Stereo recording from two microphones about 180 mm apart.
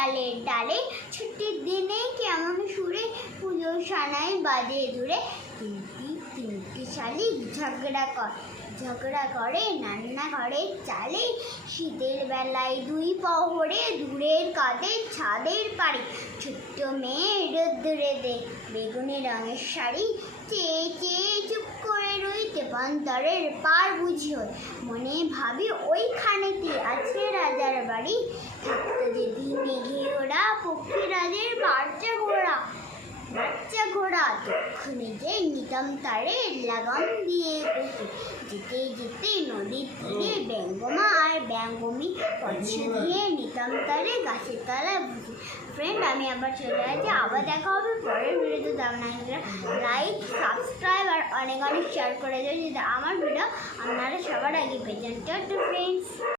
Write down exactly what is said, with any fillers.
ডালে ডালে ছুটির দিনে কেমন সুরে পুজো সানাই বাজে দূরে। তিনটি তিনটি শালিক ঝগড়া কর ঝগড়া করে রান্নাঘরের চালে। শীতের বেলায় দুই প্রহরে দূরের কাঁধে ছাদের পাড়ে। ছোট্ট মেয়ে রোদ্দুরে দে বেগুনি রঙের শাড়ি। চেয়ে চেয়ে চুপ করে রই তেপান্তরের পার বুঝি হয়। মনে ভাবি ওইখানে কি আছে রাজার বাড়ি। থাকতো যদি মেঘে ওরা পক্ষী রাজের বাচ্চা ঘোড়া বাচ্চা ঘোড়া। তক্ষণে যে নিতাম তারে লাগাম দিয়ে বসে। যেতে যেতে নদীর তীরে ব্যঙ্গমা আর ব্যঙ্গমি পয়সা দিয়ে নিতাম তারে গাছের তলায় বসে। ফ্রেন্ড, আমি আবার চলে আসছি, আবার দেখা হবে পরের ভিডিওতে। আপনারা লাইক সাবস্ক্রাইব আর অনেক অনেক শেয়ার করে দেবেন, যাতে আমার ভিডিও আপনারা সবার আগে পেয়ে যান। ফ্রেন্ডস।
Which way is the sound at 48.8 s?
10° right (ahead or behind).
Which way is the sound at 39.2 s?
15° right (ahead or behind).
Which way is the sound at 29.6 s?
10° right (ahead or behind).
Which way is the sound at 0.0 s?
10° right (ahead or behind).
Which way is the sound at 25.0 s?
15° right (ahead or behind).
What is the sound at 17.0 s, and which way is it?
A child's voice, 10° right (ahead or behind).